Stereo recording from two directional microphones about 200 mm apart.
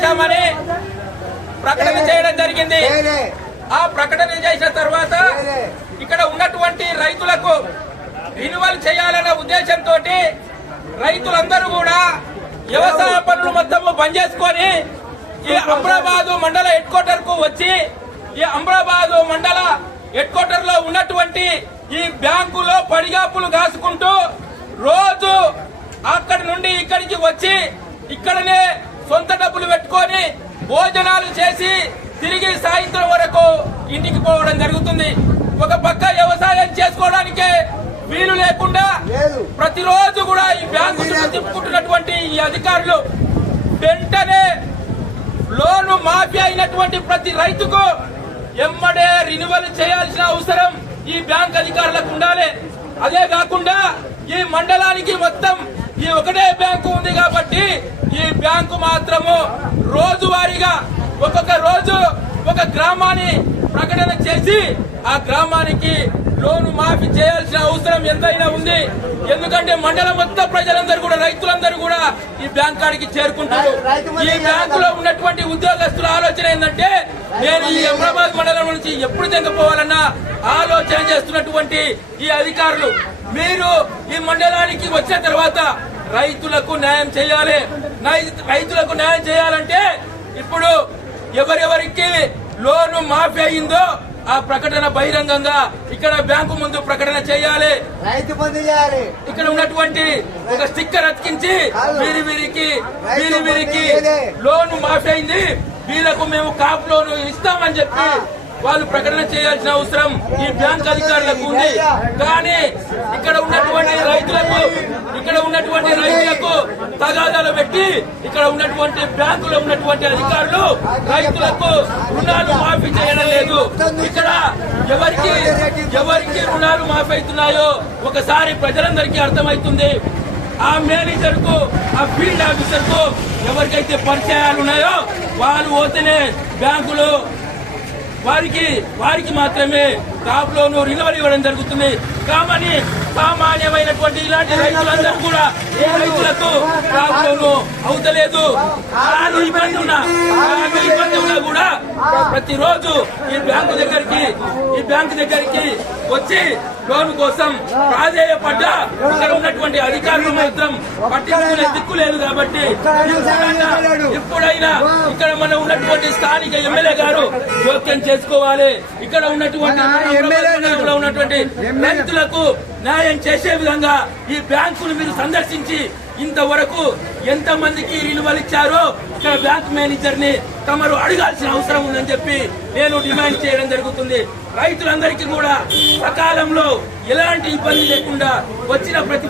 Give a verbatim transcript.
ప్రకటన చేయడం జరిగింది. ఆ ప్రకటన చేసిన తర్వాత ఇక్కడ ఉన్నటువంటి రైతులకు రిన్యువల్ చేయాలనే ఉద్దేశంతో రైతులందరూ కూడా వ్యవసాయ పనులు మొత్తం బంద్ చేసుకొని ఈ అమ్రాబాదు మండల హెడ్ క్వార్టర్ కు వచ్చి ఈ అమ్రాబాదు మండల హెడ్ క్వార్టర్ లో ఉన్నటువంటి ఈ బ్యాంకులో పడిగాపులు కాసుకుంటూ రోజు అక్కడి నుండి ఇక్కడికి వచ్చి ఇక్కడనే సొంత డబ్బులు పెట్టుకొని భోజనాలు చేసి తిరిగి సాయంత్రం వరకు ఇంటికి పోవడం జరుగుతుంది. ఒక పక్క వ్యవసాయం చేసుకోవడానికి వీలు లేకుండా ప్రతిరోజు కూడా ఈ బ్యాంకు తిప్పుకుంటున్నటువంటి ఈ అధికారులు వెంటనే లోను మాఫీ అయినటువంటి ప్రతి రైతుకు ఎమ్మడే రిన్యువల్ చేయాల్సిన అవసరం ఈ బ్యాంక్ అధికారులకు ఉండాలి. అదే కాకుండా ఈ మండలానికి మొత్తం ఈ ఒకటే బ్యాంకు ఉంది కాబట్టి ఈ బ్యాంకు మాత్రము రోజువారీగా ఒక్కొక్క రోజు ఒక గ్రామాన్ని ప్రకటన చేసి ఆ గ్రామానికి లోను మాఫీ చేయాల్సిన అవసరం ఎంతైనా ఉంది. ఎందుకంటే మండలం మొత్తం ప్రజలందరూ కూడా రైతులందరూ కూడా ఈ బ్యాంక్ కాడికి చేరుకుంటారు. ఈ బ్యాంకులో ఉన్నటువంటి ఉద్యోగస్తుల ఆలోచన ఏంటంటే నేను ఈ అమ్రాబాద్ మండలం నుంచి ఎప్పుడు తెగపోవాలన్న ఆలోచన చేస్తున్నటువంటి ఈ అధికారులు మీరు ఈ మండలానికి వచ్చిన తర్వాత రైతులకు న్యాయం చేయాలి. రైతులకు న్యాయం చేయాలంటే ఇప్పుడు ఎవరెవరికి లోను మాఫీ అయిందో ఆ ప్రకటన బహిరంగంగా ఇక్కడ బ్యాంకు ముందు ప్రకటన చేయాలి. రైతు బంధు చేయాలి. ఇక్కడ ఉన్నటువంటి ఒక స్టిక్కర్ అతికించి వీరి వీరికి వీరి వీరికి లోను మాఫీ అయింది, వీళ్ళకు మేము కాప్ లోను ఇస్తామని చెప్పి వాళ్ళు ప్రకటన చేయాల్సిన అవసరం ఈ బ్యాంక్ అధికారులకు ఉంది. కానీ ఇక్కడ ఉన్నటువంటి రైతులకు ఇక్కడ ఉన్నటువంటి రైతులకు తగాదాలు పెట్టి ఇక్కడ ఉన్నటువంటి బ్యాంకులో ఉన్నటువంటి అధికారులు రైతులకు రుణాలు మాఫీ చేయడం లేదు. ఇక్కడ ఎవరికి ఎవరికి రుణాలు మాఫీ అవుతున్నాయో ఒకసారి ప్రజలందరికీ అర్థమవుతుంది. ఆ మేనేజర్ కు ఆ ఫీల్డ్ ఆఫీసర్ కు ఎవరికైతే పరిచయాలు ఉన్నాయో వాళ్ళు పోతేనే బ్యాంకులు వారికి వారికి మాత్రమే కాప్ లోను రిన్యువల్ ఇవ్వడం జరుగుతుంది. కాబట్టి సామాన్యమైనటువంటి ఇలాంటి రైతులందరూ కూడా ఏ రైతులకు కాప్ లోను అవుతలేదు. ఇబ్బంది ఉన్నా ఇబ్బంది ఉన్నా కూడా ప్రతిరోజు ఈ బ్యాంకు దగ్గరికి ఈ బ్యాంకు దగ్గరికి వచ్చి లోన్ కోసం ప్రాధేయపడ్డా ఇక్కడ ఉన్నటువంటి అధికారులు మాత్రం పట్టించుకునే దిక్కు లేదు. కాబట్టి ఎప్పుడైనా ఇక్కడ మన ఉన్నటువంటి స్థానిక ఎమ్మెల్యే గారు జోక్యం చేసుకోవాలి. ఇక్కడ ఉన్నటువంటి ఉన్నటువంటి రైతులకు న్యాయం చేసే విధంగా ఈ బ్యాంకును మీరు సందర్శించి ఇంతవరకు ఎంత మందికి రిన్యువల్ ఇచ్చారో ఇక్కడ బ్యాంక్ మేనేజర్ ని తమరు అడగాల్సిన అవసరం ఉందని చెప్పి నేను డిమాండ్ చేయడం జరుగుతుంది. రైతులందరికీ కూడా సకాలంలో ఎలాంటి ఇబ్బంది లేకుండా వచ్చిన ప్రతి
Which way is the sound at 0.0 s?
Centre (ahead or behind).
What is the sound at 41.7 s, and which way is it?
A man's voice, centre (ahead or behind).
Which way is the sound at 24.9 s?
5° left (ahead or behind).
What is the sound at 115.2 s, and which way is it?
A man's voice, centre (ahead or behind).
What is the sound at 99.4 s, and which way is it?
A man's voice, 5° right (ahead or behind).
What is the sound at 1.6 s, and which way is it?
A man's voice, centre (ahead or behind).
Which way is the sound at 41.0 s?
15° right (ahead or behind).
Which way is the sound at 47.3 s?
5° right (ahead or behind).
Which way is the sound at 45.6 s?
Centre (ahead or behind).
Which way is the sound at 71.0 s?
Centre (ahead or behind).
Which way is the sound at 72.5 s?
Centre (ahead or behind).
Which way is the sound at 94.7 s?
Centre (ahead or behind).